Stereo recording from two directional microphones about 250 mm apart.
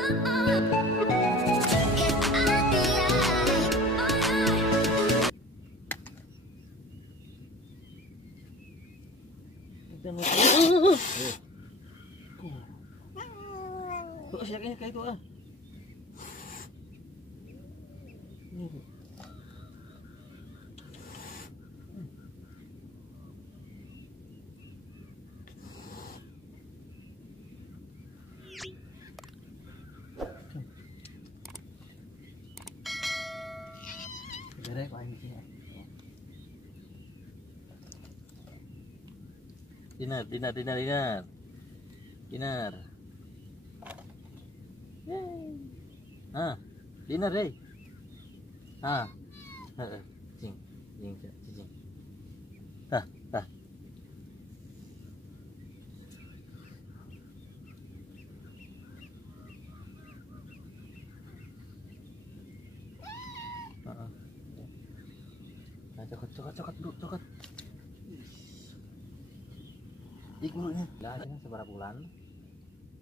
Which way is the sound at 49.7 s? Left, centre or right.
Centre.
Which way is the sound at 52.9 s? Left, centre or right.
Centre.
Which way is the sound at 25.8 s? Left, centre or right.
Left.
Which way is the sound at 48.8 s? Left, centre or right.
Centre.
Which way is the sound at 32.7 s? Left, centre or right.
Centre.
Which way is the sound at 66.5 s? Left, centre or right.
Centre.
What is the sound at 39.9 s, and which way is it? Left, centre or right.
Speech, centre.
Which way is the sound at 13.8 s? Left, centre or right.
Left.